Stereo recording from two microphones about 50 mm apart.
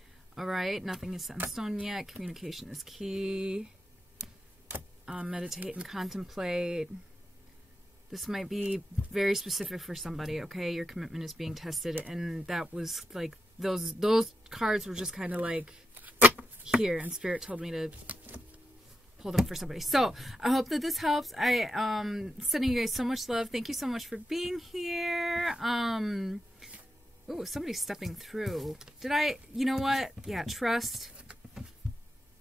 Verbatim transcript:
All right, nothing is set in stone yet. Communication is key. Um, meditate and contemplate. This might be very specific for somebody, okay? Your commitment is being tested, and that was like, those those cards were just kind of like here, and Spirit told me to pull them for somebody. So I hope that this helps. I um sending you guys so much love. Thank you so much for being here. Um ooh, somebody's stepping through. Did I, you know what? Yeah, trust.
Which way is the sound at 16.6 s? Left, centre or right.
Centre.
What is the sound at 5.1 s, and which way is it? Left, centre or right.
Speech, right.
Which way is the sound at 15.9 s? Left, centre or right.
Right.